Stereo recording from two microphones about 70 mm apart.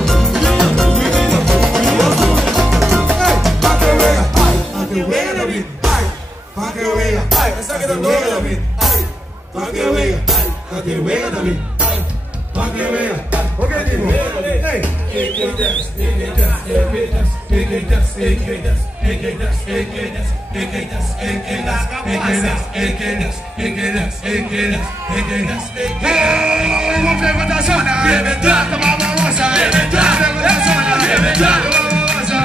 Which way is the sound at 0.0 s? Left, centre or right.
Centre.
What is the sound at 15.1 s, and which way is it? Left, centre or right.
Music, centre.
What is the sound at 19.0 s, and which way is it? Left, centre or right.
Music, centre.